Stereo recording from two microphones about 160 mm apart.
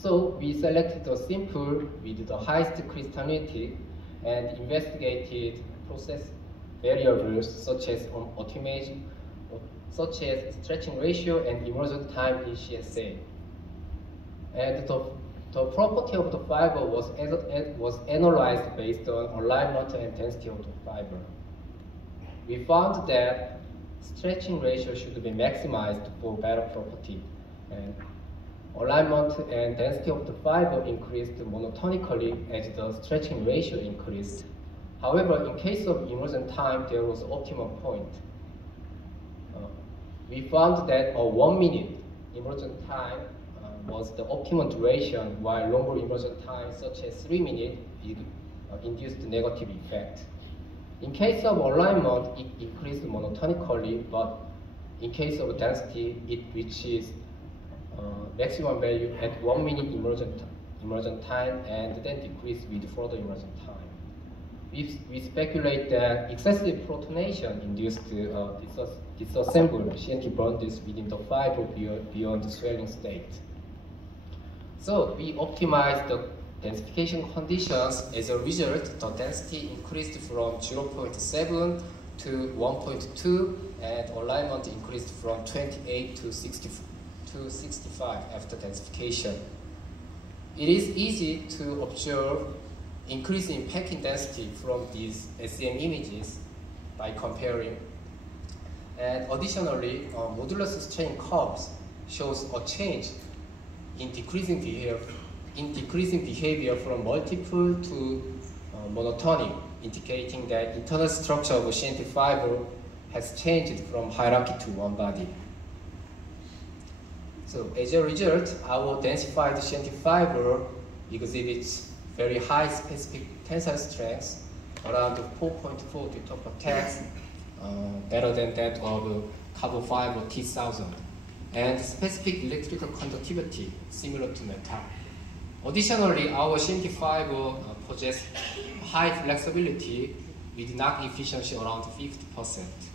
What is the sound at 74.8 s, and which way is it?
A man's voice, 35° left (ahead or behind).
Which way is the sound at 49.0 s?
35° left (ahead or behind).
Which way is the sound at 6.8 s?
35° left (ahead or behind).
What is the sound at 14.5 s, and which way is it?
A man's voice, 35° left (ahead or behind).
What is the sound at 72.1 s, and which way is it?
A man's voice, 35° left (ahead or behind).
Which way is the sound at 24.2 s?
35° left (ahead or behind).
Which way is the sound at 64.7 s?
35° left (ahead or behind).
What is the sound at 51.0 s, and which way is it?
A man's voice, 35° left (ahead or behind).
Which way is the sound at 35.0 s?
35° left (ahead or behind).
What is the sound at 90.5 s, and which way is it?
A man's voice, 25° left (ahead or behind).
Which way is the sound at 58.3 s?
35° left (ahead or behind).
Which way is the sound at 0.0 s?
35° left (ahead or behind).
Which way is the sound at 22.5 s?
35° left (ahead or behind).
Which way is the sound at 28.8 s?
35° left (ahead or behind).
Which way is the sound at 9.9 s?
35° left (ahead or behind).